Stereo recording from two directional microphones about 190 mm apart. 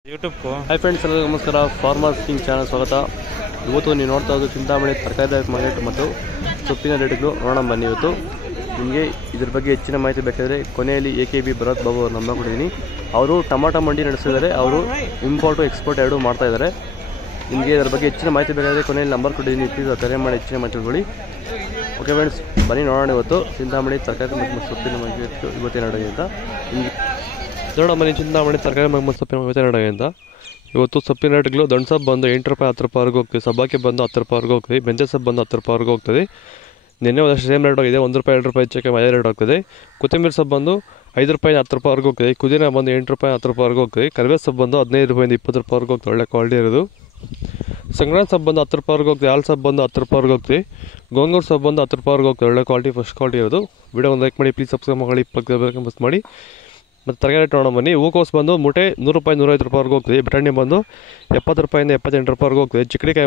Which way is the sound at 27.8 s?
40° left (ahead or behind).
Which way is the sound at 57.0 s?
40° left (ahead or behind).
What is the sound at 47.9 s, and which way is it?
Speech, 35° left (ahead or behind).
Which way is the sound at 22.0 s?
20° left (ahead or behind).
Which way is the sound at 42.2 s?
40° left (ahead or behind).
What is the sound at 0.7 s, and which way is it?
A man's voice, 25° left (ahead or behind).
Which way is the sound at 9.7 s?
15° left (ahead or behind).